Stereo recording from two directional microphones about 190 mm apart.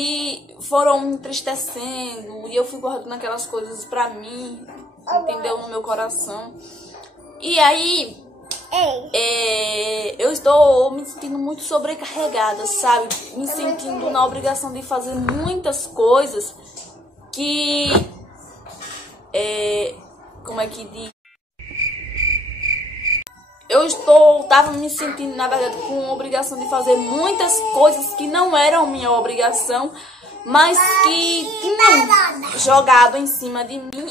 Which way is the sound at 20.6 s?
Centre (ahead or behind).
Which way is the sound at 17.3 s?
Centre (ahead or behind).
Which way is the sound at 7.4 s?
Centre (ahead or behind).